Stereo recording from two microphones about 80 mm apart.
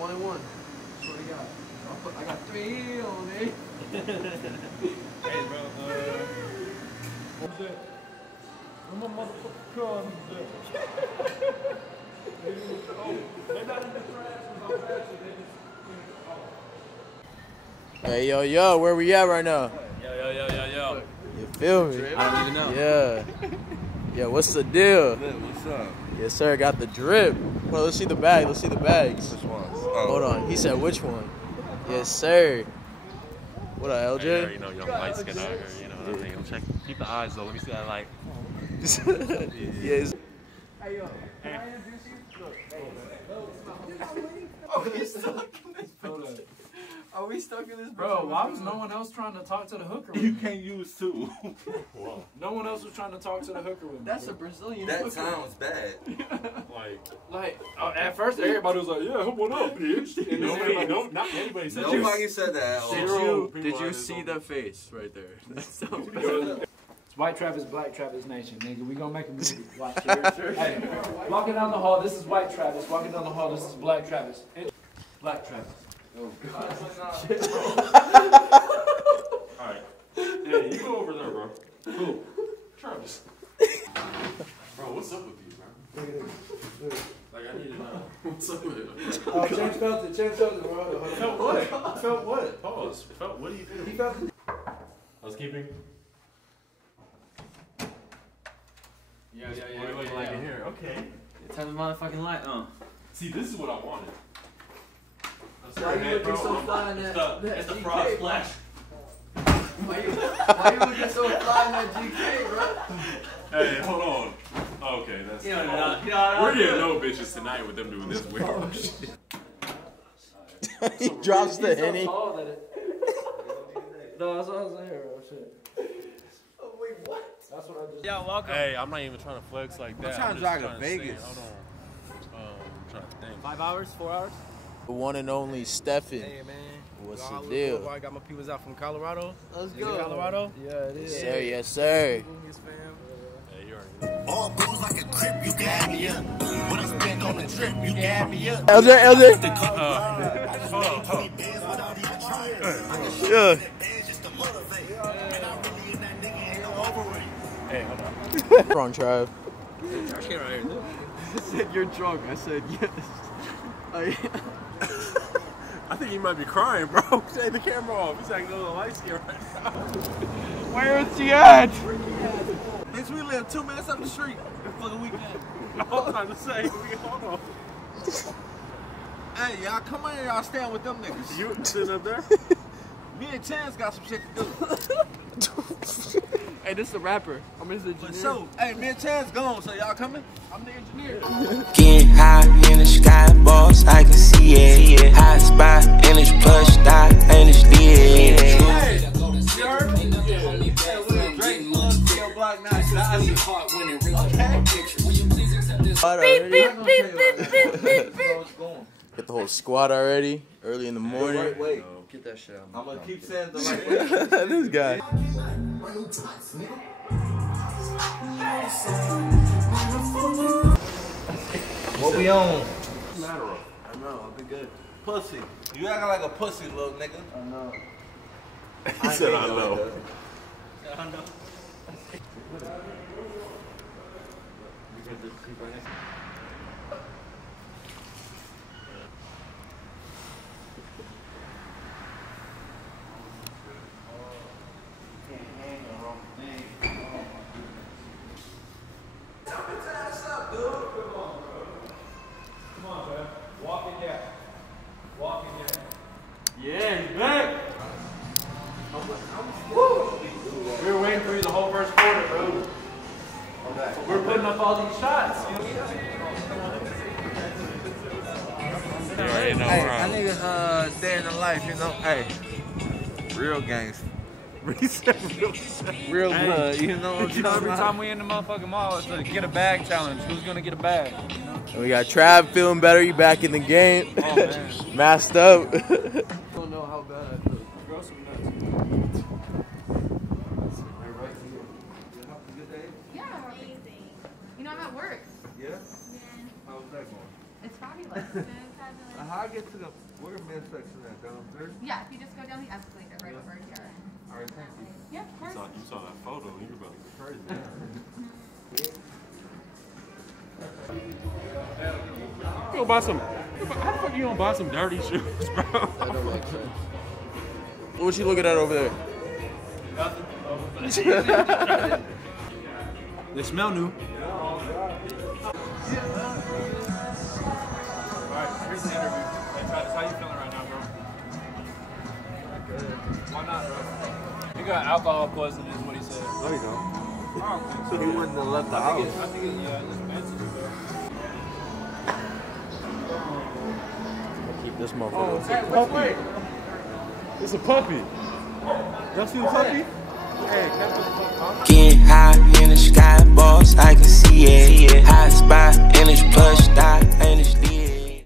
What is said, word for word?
twenty-one. That's what I got. I'll put, I got three here on me. Hey, bro. Uh, what's that? Where my motherfucking car is at? They're not in the trash because I'm faster. They just. Hey, yo, yo, where we at right now? Yo, yo, yo, yo, yo. You feel me? I don't even know. Yeah. Yeah, what's the deal? What's up? Yes, sir. Got the drip. Well, let's see the bag. Let's see the bags. Which ones? Oh. Hold on. He said which one? Yes, sir. What up, L J? Hey, you know, young light skin out here. You know what I mean? Check. Keep the eyes though. Let me see that light. Yes. Hey, yo. Can I introduce you? Look. Hey, are we stuck in this? Are we stuck in this? Bro, why was no one else trying to talk to the hooker with? You can't use two. No one else was trying to talk to the hooker with. That's bro. A Brazilian that hooker. That sounds bad. like, like uh, at first everybody was like, yeah, what up, bitch? And nobody, no, not anybody said that. Nobody said that. Did you, did you see the face right there? That's so bad. It's White Travis, Black Travis Nation, nigga. We gonna make a movie. Watch it. Hey, walking down the hall, this is White Travis. Walking down the hall, this is Black Travis. Black Travis. Oh, God. Alright. Yeah, you go over there, bro. Cool. Travis. Bro, what's up with you, bro? Look at this. Look. Like, I need to know. What's up with it? Oh, James felt it. James felt it, bro. Hold on. Felt what? Felt what? Pause. Felt what do you do? He felt it. Housekeeping? Yeah, yeah, yeah. What do you yeah, like yeah. in here? Okay. Turn the motherfucking light on. See, this is what I wanted. Why are you looking so fly in that? It's the frog splash. Why you, why you looking so fly in that G K, bro? Hey, hold on. Okay, that's. You know, no, no, we're getting no bitches tonight with them doing this weird oh, shit. He so drops the Henny. So no, that's what I was saying, bro. Shit. Oh, wait, what? That's what I just. Yeah, welcome. Hey, I'm not even trying to flex like that. I'm trying to drive to Vegas. Hold on. Um, I'm trying to think. Five hours? Four hours? The one and only Stephen. Hey, man. What's the deal? I got my peoples out from Colorado. Let's go. Colorado? Yeah, it is. Yes, sir. Yes, sir. Hey, you already know. All goes like a crib, you got me up. When I spend on the trip, you got me up. L J, L J. Oh, oh. Yeah. Hey, hold on. Wrong, Trav. Trash can right here. I said you're drunk. I said yes. Oh, yeah. I think he might be crying, bro. Take the camera off. He's like a little light skin right now. Where is he at? Bitch, we live two minutes up the street for the weekend. I'm trying to say, hold on. Hey, y'all come on here, y'all stand with them niggas. You sitting up there? Me and Chance got some shit to do. Hey, this is a rapper. I'm his engineer. So, hey, me and Chance gone, so y'all coming? I'm the engineer. Getting high in the sky, boss, I can see it. Yeah. Hot spot in this plush dot, and it's lit. Hey, you heard me? Yeah. Beep, beep, beep, beep, beep, beep, beep. Get the whole squad already, early in the morning. Wait, wait. No, get that shit out. I'm gonna keep saying the right way. This guy. What we on? Lateral. I know, I'll be good. Pussy. You acting like a pussy, little nigga. I know. He said I know. I know. Yeah, he's back. Woo. We were waiting for you the whole first quarter, bro. Okay. We're putting up all these shots. You already know. Hey, I nigga uh, day in the life, you know. Hey, real gangster. Real blood, you know what I'm you know, every time we in the motherfucking mall, it's a get a bag challenge. Who's gonna get a bag? You know? And we got Trav feeling better. You back in the game. Oh, man. Masked up. I don't know how bad I feel. Grow some nuts. Right here. You have a good day? Yeah, amazing. You know, I'm at work. Yeah? Yeah. How's that going? It's fabulous. It's fabulous. How I get to the where men's section at? Downstairs? Yeah, if you just go down the escalator right yeah. over here. All right, thank you. Yeah, of course. You saw, you saw that photo. You're about to go crazy. Go buy some. How the fuck you gonna buy some dirty shoes, bro? I don't like that. What was she looking at over there? Nothing. They smell new. All right, here's the interview. Hey, Travis, how you feeling right now, bro? Good. Why not, bro? You got alcohol poisoning, is what he said. No, you don't. I don't think so. He wouldn't have left the I house. Think it, I think it, yeah, it's fancy, bro. Keep this motherfucker. Oh, hey, puppy. It's a puppy. Y'all see the puppy? Hey, that's a puppy. Getting high in the sky, boss, I can see it. Hot spot in this plush dot, and it's lit.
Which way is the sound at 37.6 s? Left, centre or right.
Centre.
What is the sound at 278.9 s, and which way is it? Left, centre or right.
Speech, centre.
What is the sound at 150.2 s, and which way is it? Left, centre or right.
Music, right.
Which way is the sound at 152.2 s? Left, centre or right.
Right.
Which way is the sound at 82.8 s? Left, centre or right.
Centre.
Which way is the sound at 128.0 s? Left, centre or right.
Centre.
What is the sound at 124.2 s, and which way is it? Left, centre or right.
Speech, centre.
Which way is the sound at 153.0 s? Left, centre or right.
Right.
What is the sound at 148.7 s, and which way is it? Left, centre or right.
Speech, left.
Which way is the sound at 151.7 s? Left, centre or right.
Right.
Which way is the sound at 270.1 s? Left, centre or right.
Left.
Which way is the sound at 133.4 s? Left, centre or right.
Left.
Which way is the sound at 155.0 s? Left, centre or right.
Right.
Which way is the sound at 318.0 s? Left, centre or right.
Centre.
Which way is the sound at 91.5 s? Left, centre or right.
Right.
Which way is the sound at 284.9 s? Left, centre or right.
Left.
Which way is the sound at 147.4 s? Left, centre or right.
Centre.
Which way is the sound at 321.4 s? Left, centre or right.
Centre.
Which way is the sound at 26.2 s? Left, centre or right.
Left.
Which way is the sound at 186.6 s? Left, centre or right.
Centre.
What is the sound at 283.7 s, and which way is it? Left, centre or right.
A man's voice, left.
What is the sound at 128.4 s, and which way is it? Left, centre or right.
Speech, centre.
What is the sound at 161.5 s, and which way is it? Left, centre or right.
Music, centre.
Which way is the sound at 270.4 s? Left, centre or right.
Centre.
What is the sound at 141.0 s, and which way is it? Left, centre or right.
Speech, centre.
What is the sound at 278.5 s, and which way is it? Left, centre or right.
Speech, centre.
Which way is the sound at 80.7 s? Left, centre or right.
Centre.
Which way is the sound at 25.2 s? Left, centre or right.
Centre.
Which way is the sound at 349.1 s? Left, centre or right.
Right.